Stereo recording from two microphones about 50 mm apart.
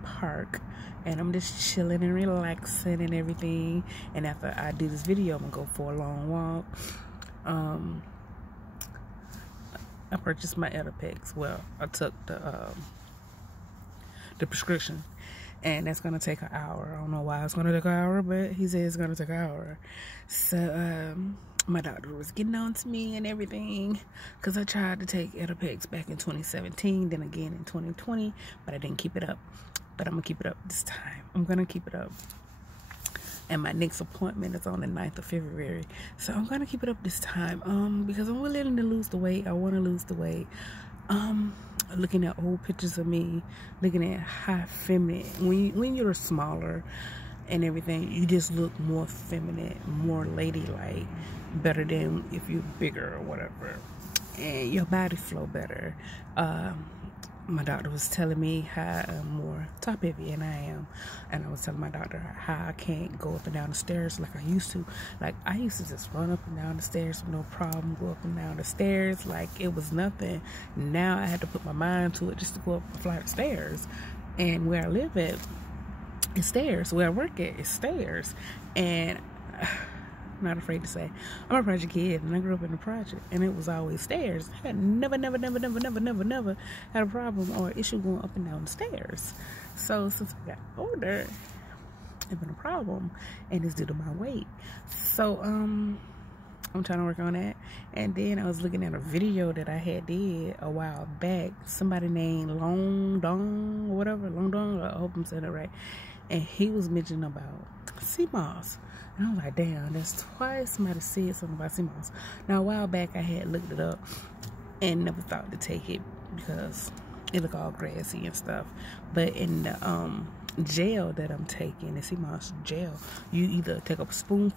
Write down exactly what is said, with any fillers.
park, and I'm just chilling and relaxing and everything. And after I do this video, I'm gonna go for a long walk. Um, I purchased my Edipex. Well, I took the um, the prescription, and that's gonna take an hour. I don't know why it's gonna take an hour, but he said it's gonna take an hour. So um, my doctor was getting on to me and everything, because I tried to take Edipex back in twenty seventeen, then again in twenty twenty, but I didn't keep it up. But I'm gonna keep it up this time. I'm gonna keep it up. And my next appointment is on the ninth of February. So I'm gonna keep it up this time. Um, because I'm willing to lose the weight. I wanna lose the weight. Um, looking at old pictures of me, looking at how feminine, when you, when you're smaller and everything, you just look more feminine, more ladylike, better than if you're bigger or whatever. And your body flow better. Um, my doctor was telling me how I'm more top heavy, and I am. And I was telling my doctor how I can't go up and down the stairs like I used to. Like, I used to just run up and down the stairs with no problem, go up and down the stairs like it was nothing. Now I had to put my mind to it just to go up a flight of stairs. And where I live at, it's stairs. Where I work at, it's stairs. And uh, I'm not afraid to say, I'm a project kid, and I grew up in the project, and it was always stairs. I had never, never, never, never, never, never, never had a problem or issue going up and down the stairs. So since I got older, it's been a problem, and it's due to my weight. So um, I'm trying to work on that. And then I was looking at a video that I had did a while back. Somebody named Long Dong or whatever, Long Dong. I hope I'm saying it right. And he was mentioning about sea moss. And I was like, damn, that's twice somebody said something about sea moss. Now, a while back, I had looked it up and never thought to take it because it looked all grassy and stuff. But in the um, gel that I'm taking, the sea moss gel, you either take a spoonful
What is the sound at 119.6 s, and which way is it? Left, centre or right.
Speech, left.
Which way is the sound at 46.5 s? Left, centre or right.
Centre.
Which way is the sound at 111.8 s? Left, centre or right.
Left.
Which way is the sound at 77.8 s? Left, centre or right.
Centre.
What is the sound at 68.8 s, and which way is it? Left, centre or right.
Speech, centre.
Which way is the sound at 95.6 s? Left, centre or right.
Left.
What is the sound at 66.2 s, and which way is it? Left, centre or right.
Speech, left.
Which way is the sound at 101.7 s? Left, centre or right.
Left.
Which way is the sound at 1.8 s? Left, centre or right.
Left.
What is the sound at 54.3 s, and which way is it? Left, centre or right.
Speech, left.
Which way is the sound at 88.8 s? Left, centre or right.
Centre.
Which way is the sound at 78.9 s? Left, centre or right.
Left.